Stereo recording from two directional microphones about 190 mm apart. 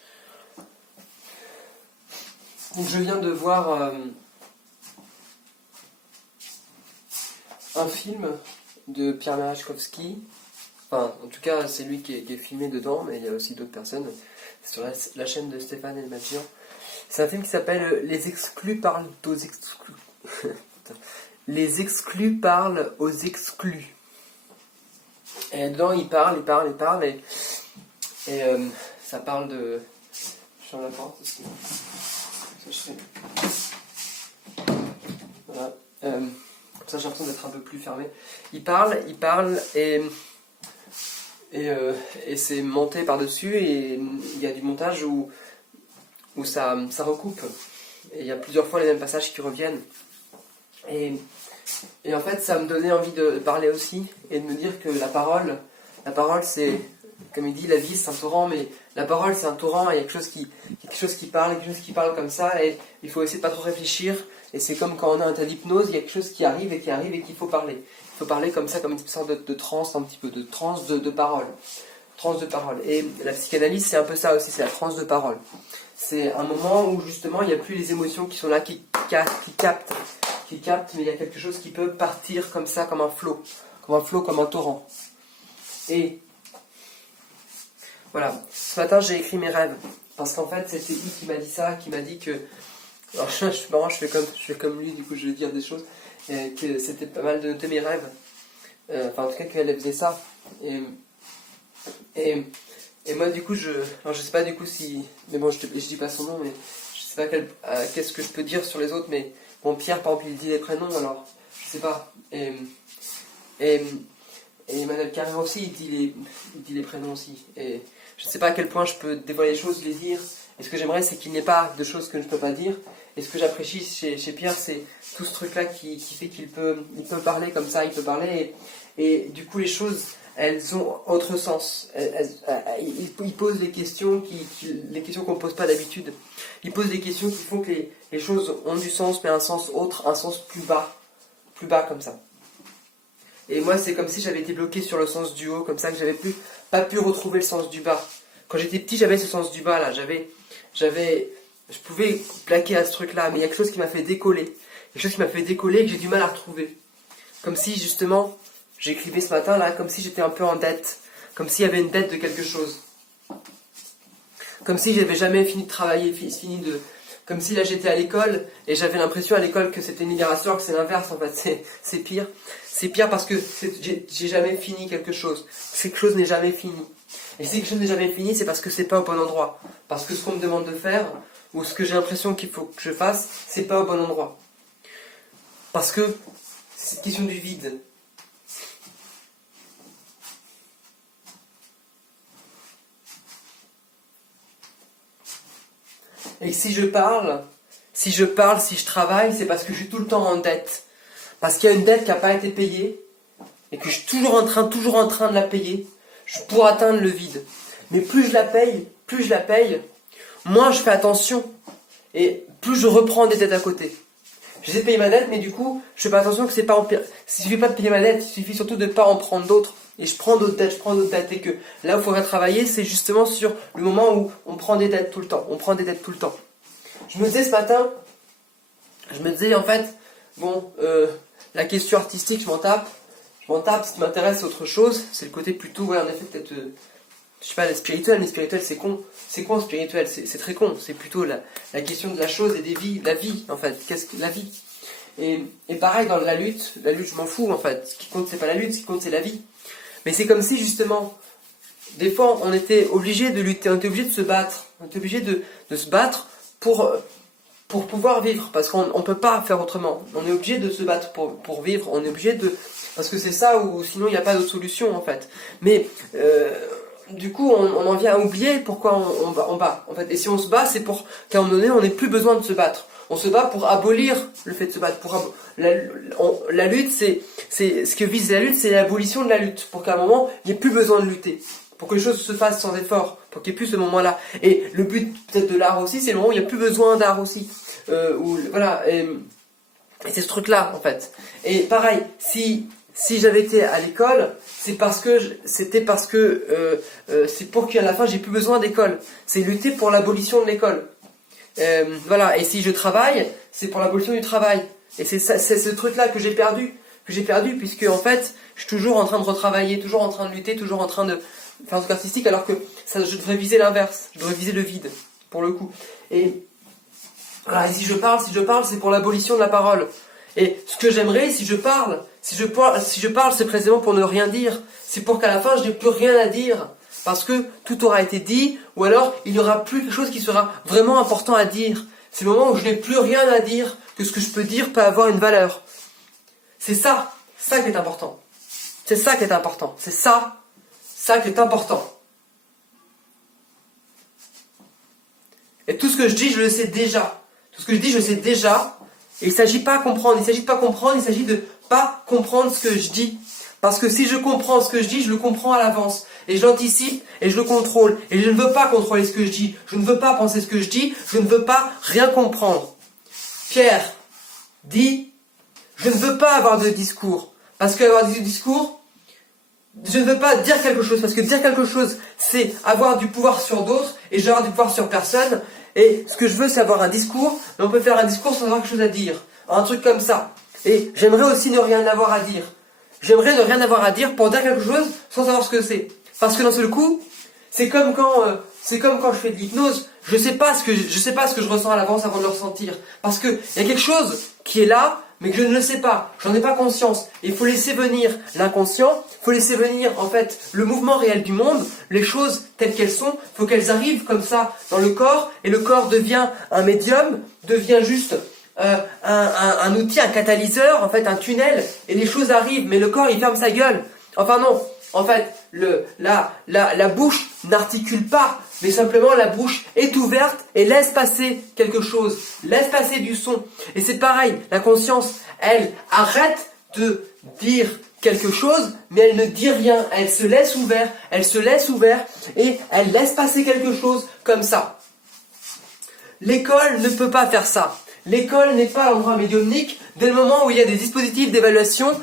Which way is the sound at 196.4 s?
15° right (ahead or behind).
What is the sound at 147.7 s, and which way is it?
A man's voice, centre (ahead or behind).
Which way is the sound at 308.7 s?
Centre (ahead or behind).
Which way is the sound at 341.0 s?
Centre (ahead or behind).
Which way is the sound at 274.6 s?
15° right (ahead or behind).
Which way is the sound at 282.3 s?
5° right (ahead or behind).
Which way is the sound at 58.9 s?
5° right (ahead or behind).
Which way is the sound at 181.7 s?
Centre (ahead or behind).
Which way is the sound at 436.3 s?
Centre (ahead or behind).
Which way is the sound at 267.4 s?
5° right (ahead or behind).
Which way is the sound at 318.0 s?
15° right (ahead or behind).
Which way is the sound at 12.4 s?
15° right (ahead or behind).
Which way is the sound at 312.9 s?
5° right (ahead or behind).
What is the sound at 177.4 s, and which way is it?
Speech, 10° right (ahead or behind).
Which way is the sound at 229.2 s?
15° left (ahead or behind).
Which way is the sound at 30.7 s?
20° right (ahead or behind).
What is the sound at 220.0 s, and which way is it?
Speech, 15° right (ahead or behind).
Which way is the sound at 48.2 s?
Centre (ahead or behind).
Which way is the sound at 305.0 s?
10° right (ahead or behind).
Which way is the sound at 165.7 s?
Centre (ahead or behind).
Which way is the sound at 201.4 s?
15° right (ahead or behind).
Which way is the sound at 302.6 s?
5° left (ahead or behind).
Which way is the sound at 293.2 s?
15° right (ahead or behind).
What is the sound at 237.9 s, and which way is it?
Speech, 15° right (ahead or behind).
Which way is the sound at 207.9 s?
20° right (ahead or behind).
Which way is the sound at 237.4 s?
Centre (ahead or behind).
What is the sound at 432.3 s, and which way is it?
Speech, 25° right (ahead or behind).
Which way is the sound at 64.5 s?
20° right (ahead or behind).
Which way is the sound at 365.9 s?
10° right (ahead or behind).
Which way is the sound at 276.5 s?
5° right (ahead or behind).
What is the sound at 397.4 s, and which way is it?
Speech, centre (ahead or behind).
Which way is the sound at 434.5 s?
Centre (ahead or behind).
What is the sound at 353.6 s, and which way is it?
Speech, 15° right (ahead or behind).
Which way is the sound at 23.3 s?
10° right (ahead or behind).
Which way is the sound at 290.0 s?
10° right (ahead or behind).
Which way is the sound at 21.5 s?
15° right (ahead or behind).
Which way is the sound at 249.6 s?
5° right (ahead or behind).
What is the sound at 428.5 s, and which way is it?
Speech, 15° right (ahead or behind).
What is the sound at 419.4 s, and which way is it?
Speech, 10° right (ahead or behind).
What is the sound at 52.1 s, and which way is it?
Speech, centre (ahead or behind).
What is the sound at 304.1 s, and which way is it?
A man's voice, centre (ahead or behind).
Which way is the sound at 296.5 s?
Centre (ahead or behind).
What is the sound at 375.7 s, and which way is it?
Speech, 15° right (ahead or behind).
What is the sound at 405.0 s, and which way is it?
Speech, centre (ahead or behind).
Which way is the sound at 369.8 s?
Centre (ahead or behind).